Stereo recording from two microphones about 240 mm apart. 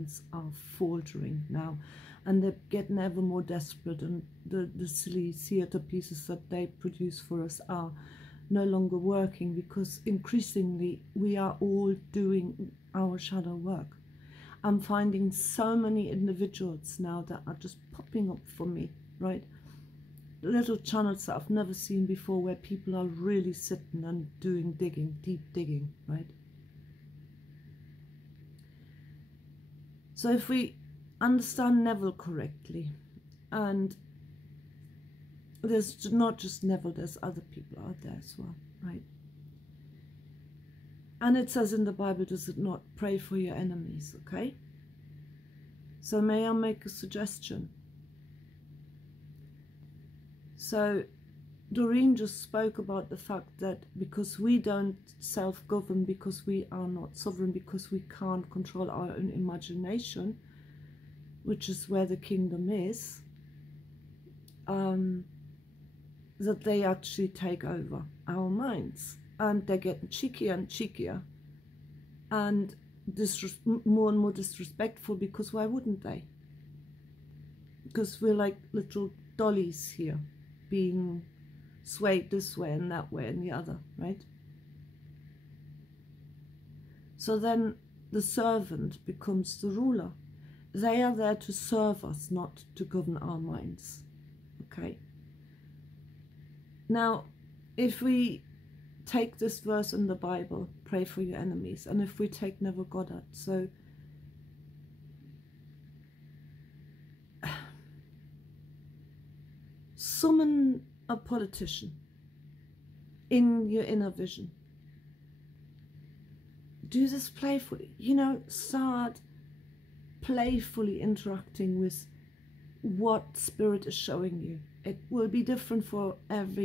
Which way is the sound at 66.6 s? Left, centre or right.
Centre.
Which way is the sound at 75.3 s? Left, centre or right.
Left.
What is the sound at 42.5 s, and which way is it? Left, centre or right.
Speech, left.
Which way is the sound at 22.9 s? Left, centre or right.
Left.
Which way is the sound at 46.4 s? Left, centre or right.
Centre.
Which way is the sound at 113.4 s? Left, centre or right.
Centre.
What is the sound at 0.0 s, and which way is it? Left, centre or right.
Speech, centre.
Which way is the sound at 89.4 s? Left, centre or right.
Centre.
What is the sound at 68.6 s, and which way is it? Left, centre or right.
A woman's voice, centre.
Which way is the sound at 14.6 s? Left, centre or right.
Centre.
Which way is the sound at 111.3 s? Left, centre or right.
Centre.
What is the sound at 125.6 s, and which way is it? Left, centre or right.
Speech, centre.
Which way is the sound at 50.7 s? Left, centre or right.
Centre.